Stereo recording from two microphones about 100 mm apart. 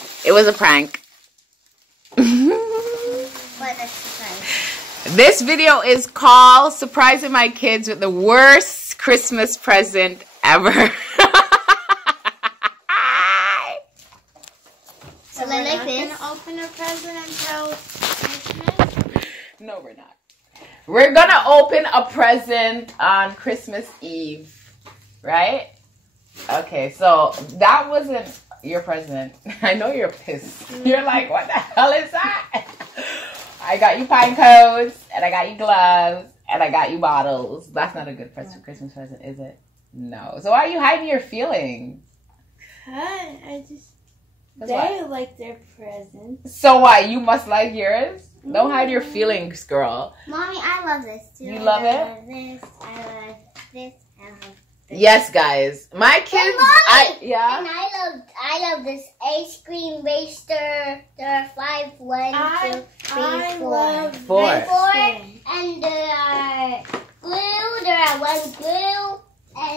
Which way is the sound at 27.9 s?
15° right (ahead or behind).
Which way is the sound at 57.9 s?
Centre (ahead or behind).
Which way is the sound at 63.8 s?
90° right.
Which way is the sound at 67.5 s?
20° left (ahead or behind).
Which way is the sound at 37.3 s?
15° left (ahead or behind).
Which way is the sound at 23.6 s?
Centre (ahead or behind).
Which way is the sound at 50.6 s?
20° right (ahead or behind).